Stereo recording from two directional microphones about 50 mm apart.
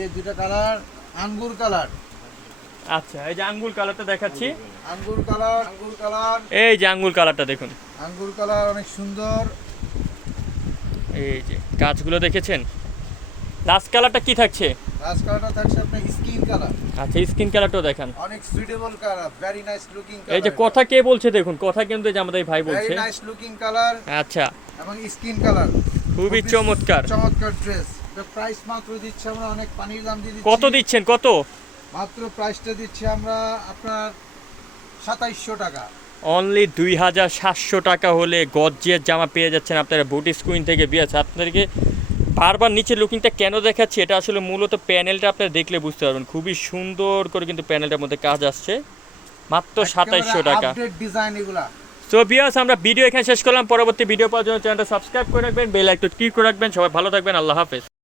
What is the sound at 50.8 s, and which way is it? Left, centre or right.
Speech, right.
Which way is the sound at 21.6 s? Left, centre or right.
Centre.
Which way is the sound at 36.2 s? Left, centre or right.
Left.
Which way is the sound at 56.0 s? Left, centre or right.
Left.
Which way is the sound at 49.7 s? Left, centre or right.
Left.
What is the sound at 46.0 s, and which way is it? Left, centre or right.
Speech, centre.